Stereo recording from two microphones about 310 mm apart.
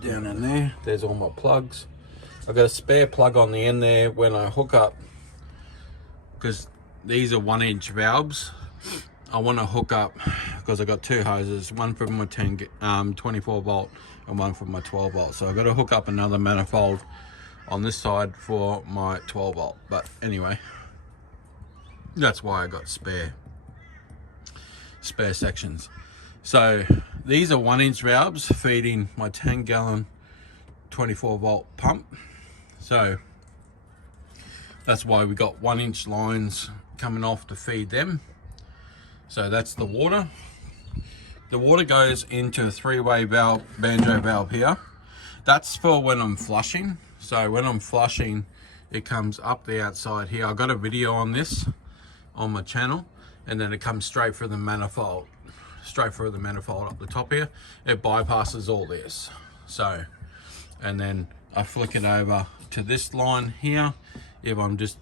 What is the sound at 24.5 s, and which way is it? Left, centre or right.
Crow, centre.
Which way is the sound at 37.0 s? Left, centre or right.
Centre.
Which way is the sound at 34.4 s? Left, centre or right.
Left.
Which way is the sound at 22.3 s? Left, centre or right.
Centre.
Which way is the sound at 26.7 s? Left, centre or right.
Centre.